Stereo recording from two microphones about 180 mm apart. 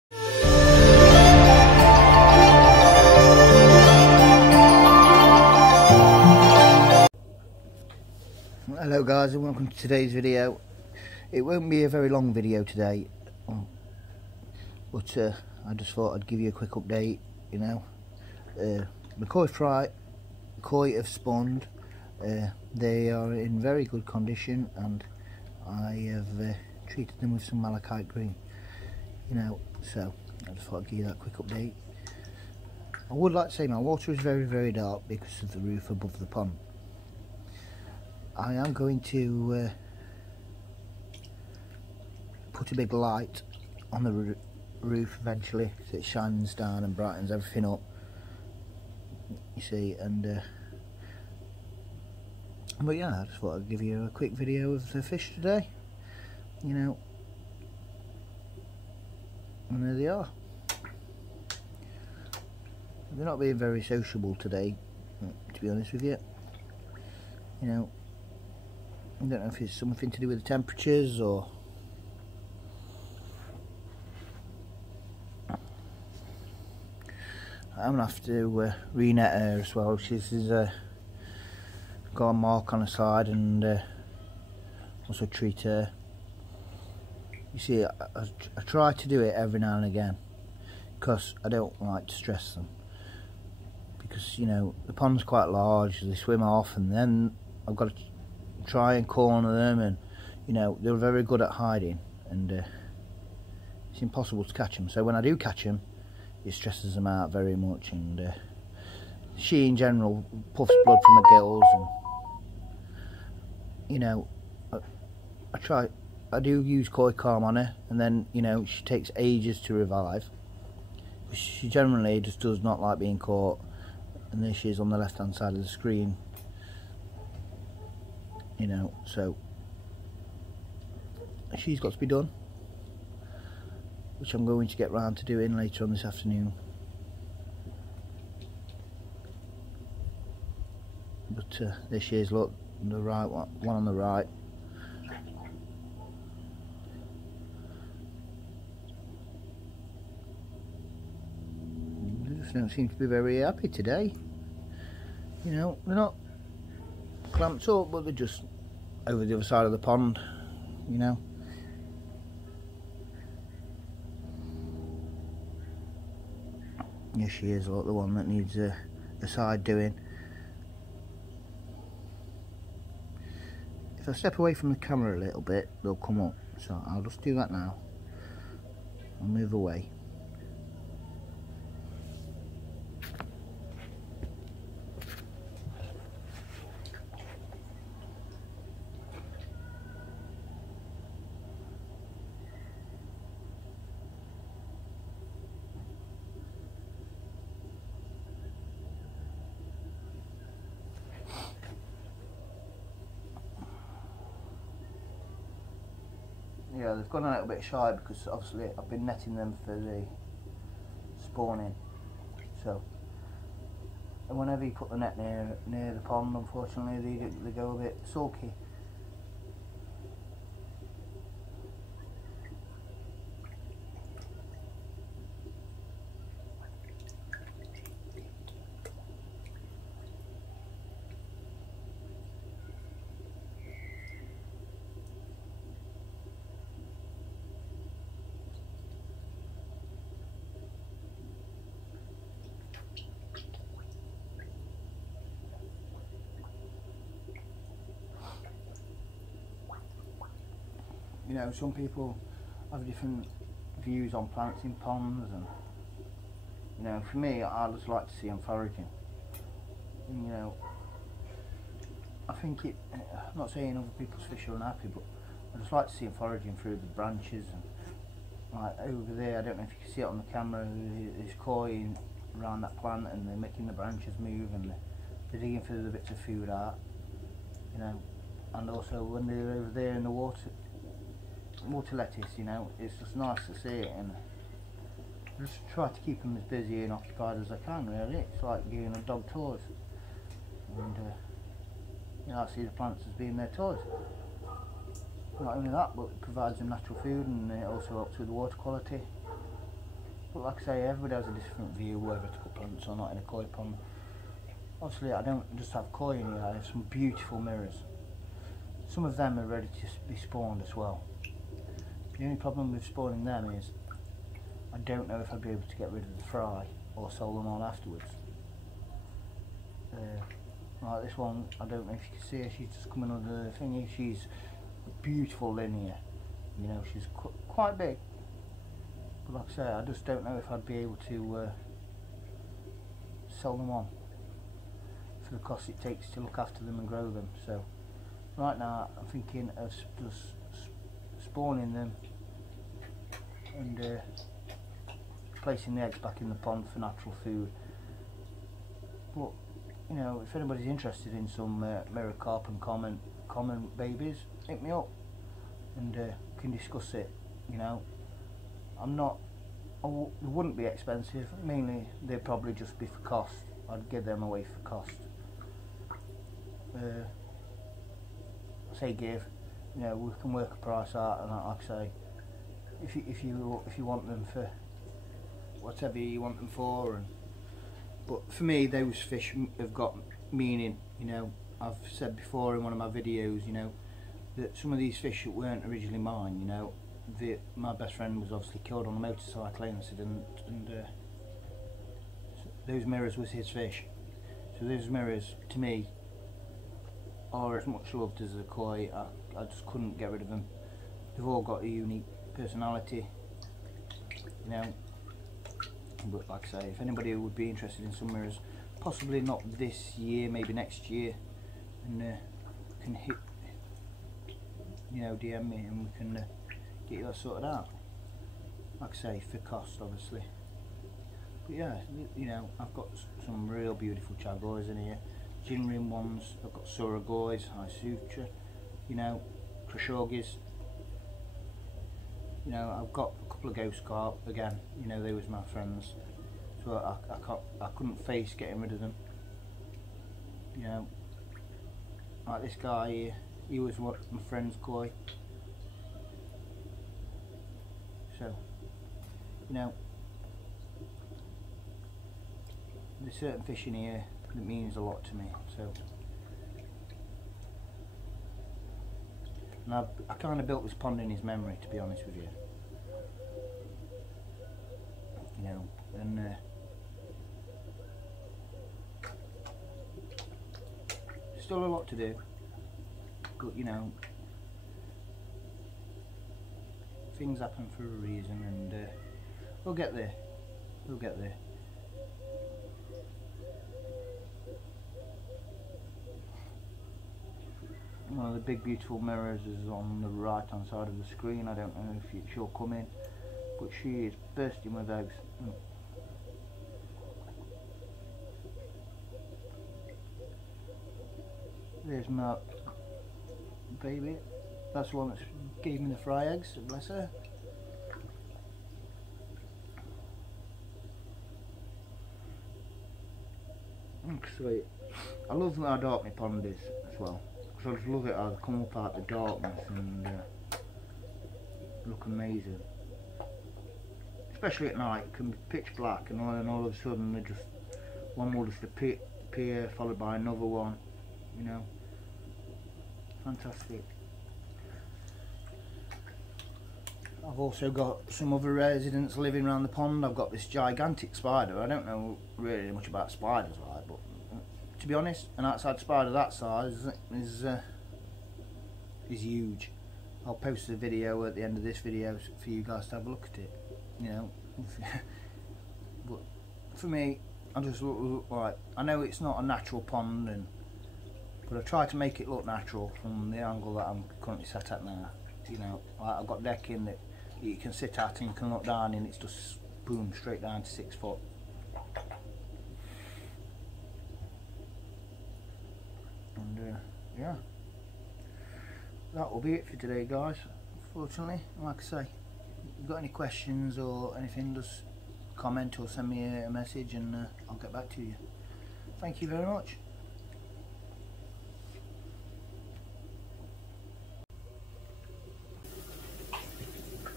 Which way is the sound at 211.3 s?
Centre (ahead or behind).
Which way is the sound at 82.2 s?
Centre (ahead or behind).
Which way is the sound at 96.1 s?
10° right (ahead or behind).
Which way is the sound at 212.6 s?
Centre (ahead or behind).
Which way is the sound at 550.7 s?
Centre (ahead or behind).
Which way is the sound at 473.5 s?
Centre (ahead or behind).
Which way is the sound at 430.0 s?
5° right (ahead or behind).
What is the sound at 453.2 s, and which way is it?
Speech, 5° right (ahead or behind).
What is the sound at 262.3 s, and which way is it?
Speech, centre (ahead or behind).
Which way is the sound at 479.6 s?
Centre (ahead or behind).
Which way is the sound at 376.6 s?
15° left (ahead or behind).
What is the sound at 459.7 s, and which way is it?
Speech, centre (ahead or behind).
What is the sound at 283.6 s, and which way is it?
Speech, 5° left (ahead or behind).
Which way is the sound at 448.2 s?
5° left (ahead or behind).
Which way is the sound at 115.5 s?
5° right (ahead or behind).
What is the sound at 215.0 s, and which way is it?
Speech, centre (ahead or behind).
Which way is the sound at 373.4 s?
5° left (ahead or behind).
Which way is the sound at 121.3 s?
10° right (ahead or behind).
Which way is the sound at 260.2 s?
5° left (ahead or behind).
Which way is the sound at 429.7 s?
Centre (ahead or behind).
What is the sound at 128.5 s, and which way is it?
Speech, 10° right (ahead or behind).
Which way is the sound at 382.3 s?
Centre (ahead or behind).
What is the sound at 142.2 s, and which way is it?
Speech, centre (ahead or behind).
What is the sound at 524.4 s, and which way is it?
Speech, centre (ahead or behind).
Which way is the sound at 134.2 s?
10° right (ahead or behind).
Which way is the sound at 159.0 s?
5° right (ahead or behind).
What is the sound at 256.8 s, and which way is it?
Speech, centre (ahead or behind).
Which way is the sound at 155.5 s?
5° right (ahead or behind).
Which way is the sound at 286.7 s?
Centre (ahead or behind).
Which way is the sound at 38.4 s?
Centre (ahead or behind).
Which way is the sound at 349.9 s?
5° left (ahead or behind).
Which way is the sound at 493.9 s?
Centre (ahead or behind).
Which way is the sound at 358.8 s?
Centre (ahead or behind).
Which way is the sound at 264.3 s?
5° left (ahead or behind).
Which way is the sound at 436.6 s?
5° left (ahead or behind).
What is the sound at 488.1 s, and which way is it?
Speech, 5° left (ahead or behind).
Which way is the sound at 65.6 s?
5° right (ahead or behind).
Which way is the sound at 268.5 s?
Centre (ahead or behind).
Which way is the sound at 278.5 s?
5° left (ahead or behind).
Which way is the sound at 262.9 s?
Centre (ahead or behind).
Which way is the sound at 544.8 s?
Centre (ahead or behind).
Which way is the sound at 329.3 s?
5° left (ahead or behind).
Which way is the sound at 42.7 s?
Centre (ahead or behind).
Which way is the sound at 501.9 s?
5° left (ahead or behind).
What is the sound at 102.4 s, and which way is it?
Speech, 20° right (ahead or behind).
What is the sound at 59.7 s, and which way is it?
Speech, 5° right (ahead or behind).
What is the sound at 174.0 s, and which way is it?
Speech, 5° right (ahead or behind).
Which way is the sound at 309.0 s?
5° left (ahead or behind).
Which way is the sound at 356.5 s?
Centre (ahead or behind).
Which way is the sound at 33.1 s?
Centre (ahead or behind).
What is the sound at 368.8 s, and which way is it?
A man's voice, 5° right (ahead or behind).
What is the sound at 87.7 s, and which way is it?
Speech, 5° right (ahead or behind).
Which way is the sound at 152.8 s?
5° right (ahead or behind).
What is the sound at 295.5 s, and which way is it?
Speech, centre (ahead or behind).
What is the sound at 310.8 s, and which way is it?
Speech, 5° left (ahead or behind).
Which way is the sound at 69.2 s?
5° right (ahead or behind).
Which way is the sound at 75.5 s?
5° right (ahead or behind).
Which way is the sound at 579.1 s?
5° left (ahead or behind).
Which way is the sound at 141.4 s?
5° right (ahead or behind).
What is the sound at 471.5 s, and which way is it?
Speech, 5° right (ahead or behind).